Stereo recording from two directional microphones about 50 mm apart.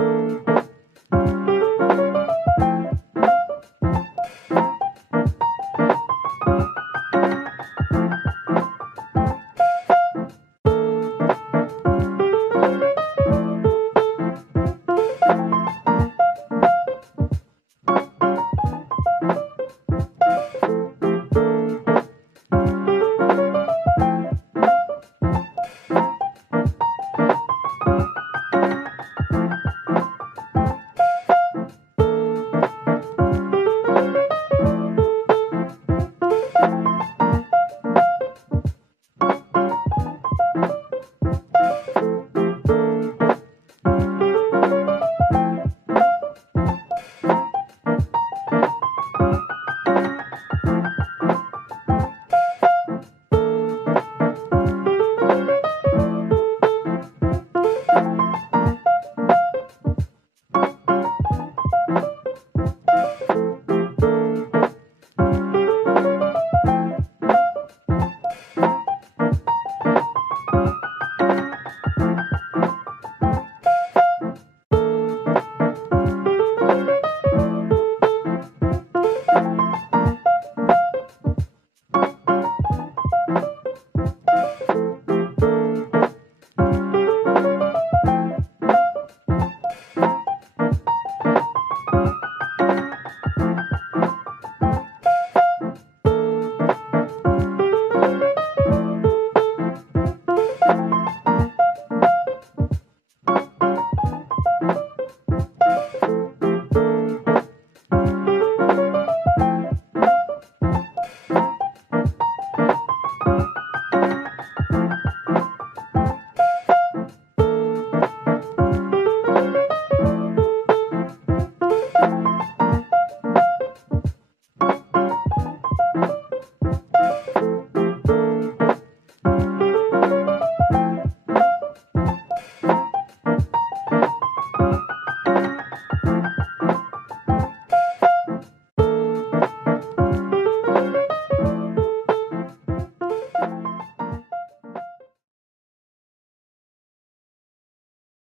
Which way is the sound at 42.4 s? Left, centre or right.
Centre.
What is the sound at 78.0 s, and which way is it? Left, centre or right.
Music, centre.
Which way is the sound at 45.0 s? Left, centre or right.
Centre.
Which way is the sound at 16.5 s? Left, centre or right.
Centre.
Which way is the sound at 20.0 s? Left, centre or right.
Centre.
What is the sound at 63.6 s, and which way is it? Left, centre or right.
Music, centre.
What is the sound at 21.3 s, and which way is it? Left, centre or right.
Music, centre.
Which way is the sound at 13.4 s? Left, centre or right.
Centre.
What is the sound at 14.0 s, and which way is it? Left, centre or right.
Music, centre.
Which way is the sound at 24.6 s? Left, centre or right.
Centre.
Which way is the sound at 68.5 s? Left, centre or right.
Centre.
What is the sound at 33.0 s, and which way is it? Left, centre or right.
Music, centre.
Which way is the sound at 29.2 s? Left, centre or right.
Centre.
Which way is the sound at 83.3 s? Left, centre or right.
Centre.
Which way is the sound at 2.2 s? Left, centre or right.
Centre.